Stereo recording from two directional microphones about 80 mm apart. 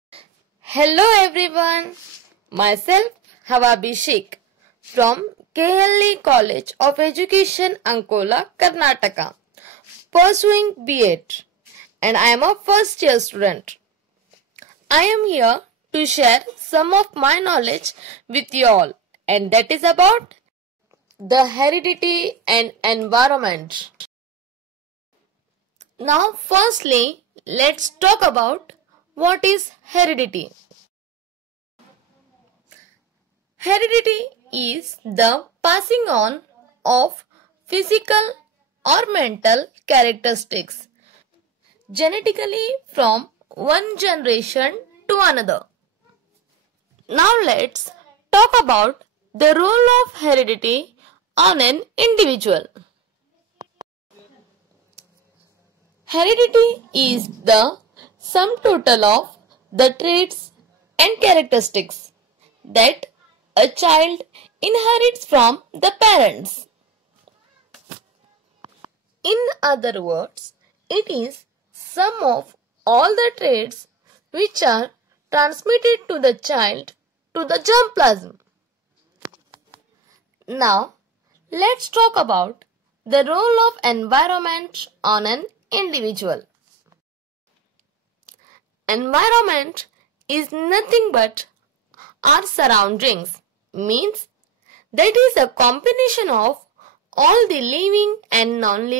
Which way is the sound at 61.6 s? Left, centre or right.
Right.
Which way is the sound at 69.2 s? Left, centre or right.
Right.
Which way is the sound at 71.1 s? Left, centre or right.
Right.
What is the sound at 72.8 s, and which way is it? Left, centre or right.
A woman's voice, right.